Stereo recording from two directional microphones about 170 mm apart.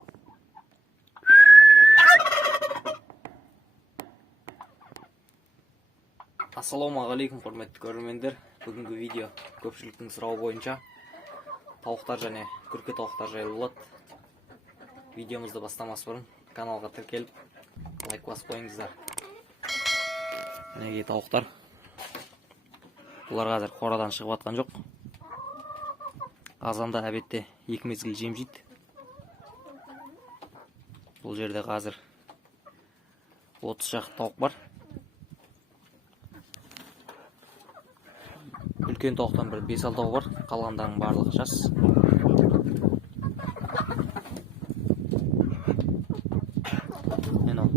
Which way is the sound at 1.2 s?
10° left (ahead or behind).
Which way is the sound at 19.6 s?
Centre (ahead or behind).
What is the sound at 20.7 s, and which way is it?
Speech, 80° right.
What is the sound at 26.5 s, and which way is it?
Speech, 5° left (ahead or behind).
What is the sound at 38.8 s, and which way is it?
Speech, centre (ahead or behind).